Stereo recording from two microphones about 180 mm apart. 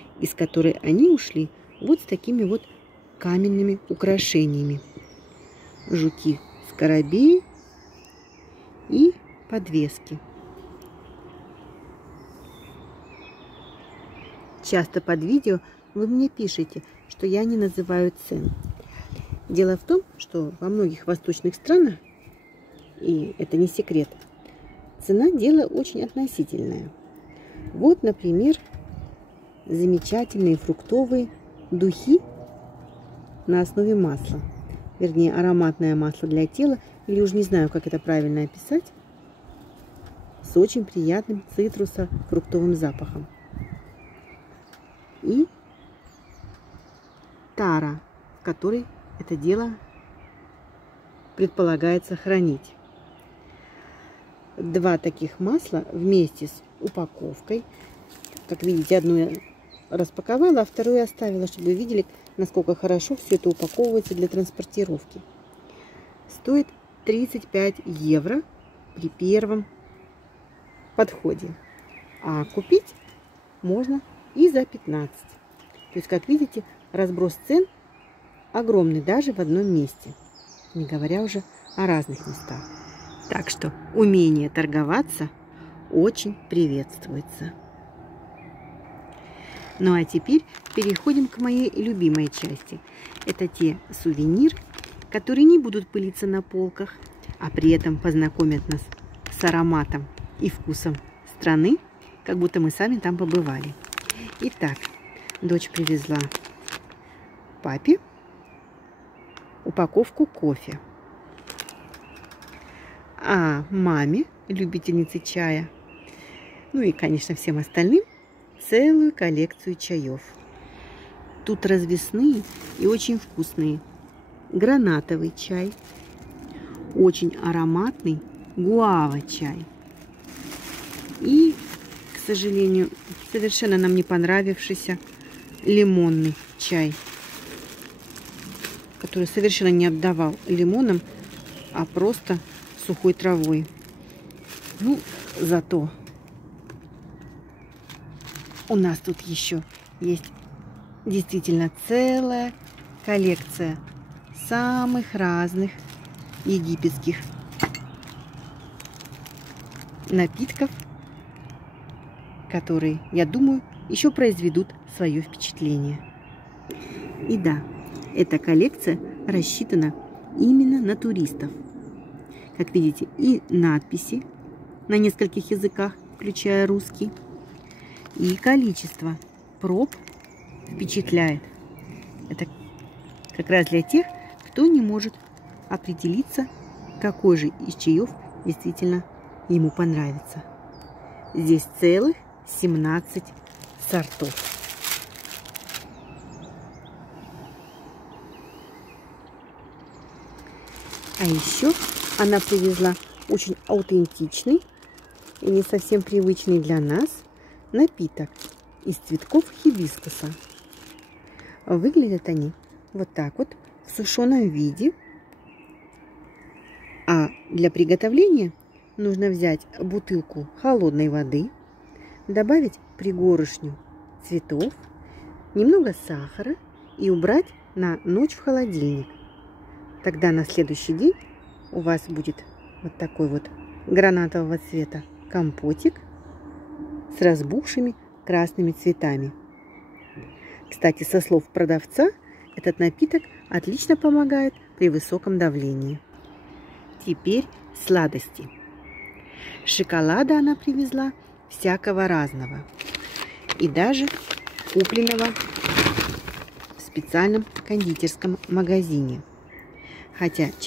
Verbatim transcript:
из которой они ушли вот с такими вот каменными украшениями. Жуки-скоробеи и подвески. Часто под видео вы мне пишете, что я не называю цен. Дело в том, что во многих восточных странах, и это не секрет, цена дело очень относительное. Вот, например, замечательные фруктовые духи на основе масла. Вернее, ароматное масло для тела, или уж не знаю, как это правильно описать, с очень приятным цитрусно-фруктовым запахом. И тара, в которой это дело предполагается хранить. Два таких масла вместе с упаковкой. Как видите, одну я распаковала, а вторую оставила, чтобы вы видели, насколько хорошо все это упаковывается для транспортировки. Стоит тридцать пять евро при первом подходе. А купить можно и за пятнадцать. То есть, как видите, разброс цен огромный даже в одном месте. Не говоря уже о разных местах. Так что умение торговаться очень приветствуется. Ну а теперь переходим к моей любимой части. Это те сувениры, которые не будут пылиться на полках, а при этом познакомят нас с ароматом и вкусом страны, как будто мы сами там побывали. Итак, дочь привезла папе упаковку кофе. А маме, любительнице чая, ну и, конечно, всем остальным, целую коллекцию чаев. Тут развесные и очень вкусные. Гранатовый чай, очень ароматный гуава-чай. И, к сожалению, совершенно нам не понравившийся лимонный чай, который совершенно не отдавал лимоном, а просто сухой травой. Ну, зато у нас тут еще есть действительно целая коллекция самых разных египетских напитков, которые, я думаю, еще произведут свое впечатление. И да, эта коллекция рассчитана именно на туристов. Как видите, и надписи на нескольких языках, включая русский, и количество проб впечатляет. Это как раз для тех, кто не может определиться, какой же из чаев действительно ему понравится. Здесь целых семнадцать сортов. А еще она привезла очень аутентичный и не совсем привычный для нас напиток из цветков хибискуса. Выглядят они вот так вот в сушеном виде. А для приготовления нужно взять бутылку холодной воды, добавить пригоршню цветов, немного сахара и убрать на ночь в холодильник. Тогда на следующий день у вас будет вот такой вот гранатового цвета компотик с разбухшими красными цветами. Кстати, со слов продавца, этот напиток отлично помогает при высоком давлении. Теперь сладости. Шоколада она привезла всякого разного. И даже купленного в специальном кондитерском магазине. Хотя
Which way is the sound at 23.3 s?
20° left (ahead or behind).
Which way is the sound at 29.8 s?
10° left (ahead or behind).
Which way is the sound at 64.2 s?
20° left (ahead or behind).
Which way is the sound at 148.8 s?
Centre (ahead or behind).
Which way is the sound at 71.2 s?
10° left (ahead or behind).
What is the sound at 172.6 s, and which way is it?
Speech, 10° left (ahead or behind).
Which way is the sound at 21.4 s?
10° left (ahead or behind).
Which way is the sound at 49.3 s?
25° left (ahead or behind).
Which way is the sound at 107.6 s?
5° left (ahead or behind).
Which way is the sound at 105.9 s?
5° left (ahead or behind).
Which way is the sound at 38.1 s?
20° left (ahead or behind).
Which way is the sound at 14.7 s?
5° left (ahead or behind).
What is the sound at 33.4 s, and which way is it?
Speech, 15° left (ahead or behind).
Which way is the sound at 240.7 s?
10° left (ahead or behind).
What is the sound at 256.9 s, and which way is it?
Speech, 5° left (ahead or behind).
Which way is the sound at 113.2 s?
5° left (ahead or behind).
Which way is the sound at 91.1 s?
5° left (ahead or behind).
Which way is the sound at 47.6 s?
25° left (ahead or behind).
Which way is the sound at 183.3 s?
10° left (ahead or behind).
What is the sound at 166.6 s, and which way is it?
Speech, 10° left (ahead or behind).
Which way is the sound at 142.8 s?
5° left (ahead or behind).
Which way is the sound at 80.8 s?
15° left (ahead or behind).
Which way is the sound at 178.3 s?
10° left (ahead or behind).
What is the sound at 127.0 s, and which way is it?
Speech, 5° left (ahead or behind).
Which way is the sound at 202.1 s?
10° left (ahead or behind).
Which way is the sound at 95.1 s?
5° left (ahead or behind).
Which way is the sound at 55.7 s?
15° left (ahead or behind).